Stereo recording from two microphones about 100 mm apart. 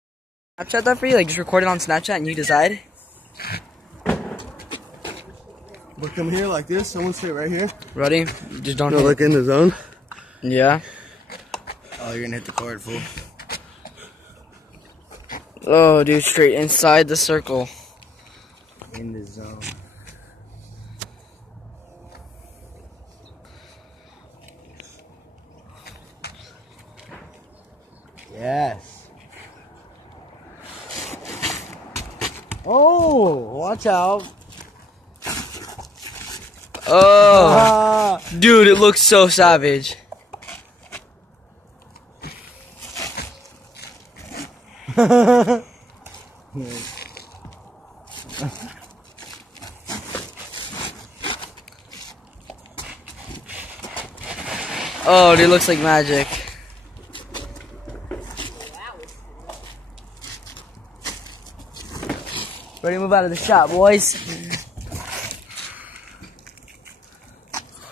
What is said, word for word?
Snapchat that for you? Like, just record it on Snapchat and you decide? Look, come here like this. Someone stay right here. Ready? Just don't no, look in the zone. Yeah. Oh, you're gonna hit the cord, fool. Oh, dude, straight inside the circle. In the zone. Yes. Oh, watch out. Oh, ah. Dude, it looks so savage. Oh, dude, it looks like magic. Ready to move out of the shot, boys.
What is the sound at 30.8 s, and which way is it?
Rub, centre (ahead or behind).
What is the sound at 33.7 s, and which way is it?
Speech, 20° left (ahead or behind).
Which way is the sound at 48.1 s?
50° left (ahead or behind).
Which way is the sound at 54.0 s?
10° right (ahead or behind).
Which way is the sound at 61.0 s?
40° left (ahead or behind).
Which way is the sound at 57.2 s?
50° left (ahead or behind).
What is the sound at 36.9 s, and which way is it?
Speech, 5° left (ahead or behind).